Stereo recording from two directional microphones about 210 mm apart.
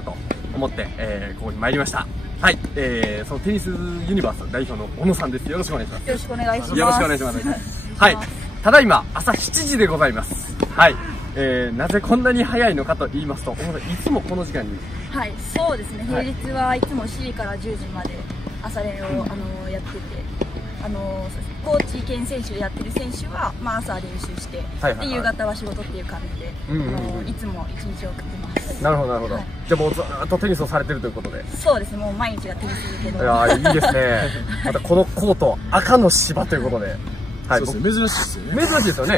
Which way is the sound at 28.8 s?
5° right (ahead or behind).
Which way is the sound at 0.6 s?
5° right (ahead or behind).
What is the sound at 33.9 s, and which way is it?
Speech, 10° right (ahead or behind).